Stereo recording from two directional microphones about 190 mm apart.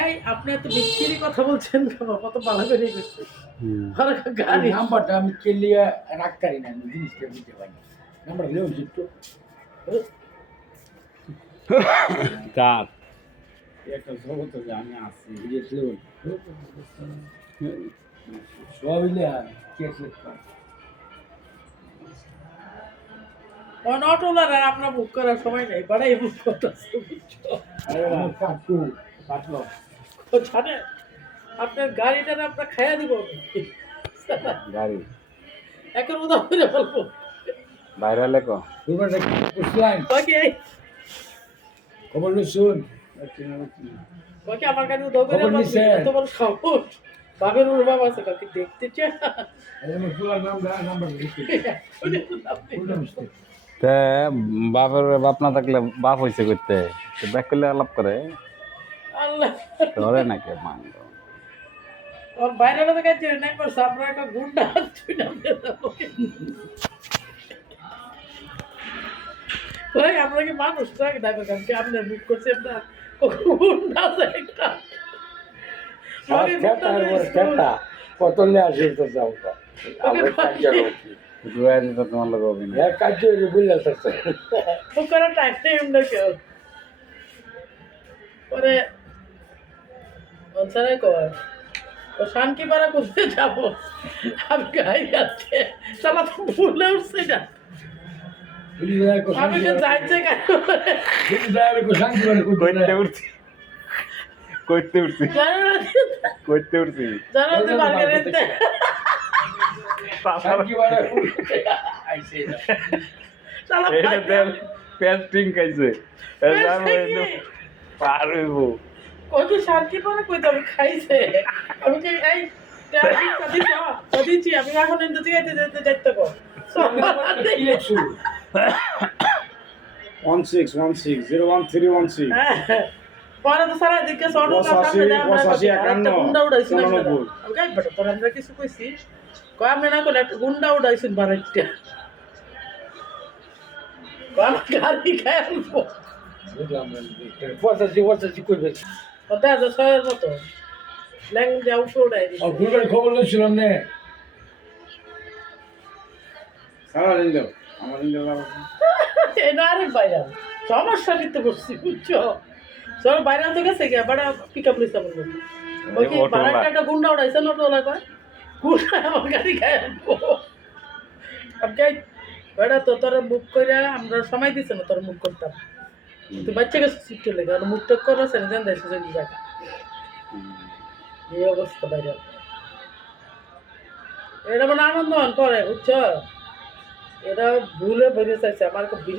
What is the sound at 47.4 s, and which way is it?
A woman's voice, 20° left (ahead or behind).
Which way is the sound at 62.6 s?
5° left (ahead or behind).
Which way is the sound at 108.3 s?
20° left (ahead or behind).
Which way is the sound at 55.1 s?
30° left (ahead or behind).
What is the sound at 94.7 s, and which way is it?
Speech, 25° left (ahead or behind).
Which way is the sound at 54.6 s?
40° left (ahead or behind).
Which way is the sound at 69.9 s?
55° left (ahead or behind).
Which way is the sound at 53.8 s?
10° left (ahead or behind).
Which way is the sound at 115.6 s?
20° left (ahead or behind).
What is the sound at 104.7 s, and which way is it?
Speech, 20° left (ahead or behind).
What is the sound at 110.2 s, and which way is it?
Speech, 15° left (ahead or behind).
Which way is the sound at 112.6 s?
15° left (ahead or behind).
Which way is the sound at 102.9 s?
20° left (ahead or behind).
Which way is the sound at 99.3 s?
25° left (ahead or behind).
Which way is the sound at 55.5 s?
10° left (ahead or behind).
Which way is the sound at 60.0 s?
10° left (ahead or behind).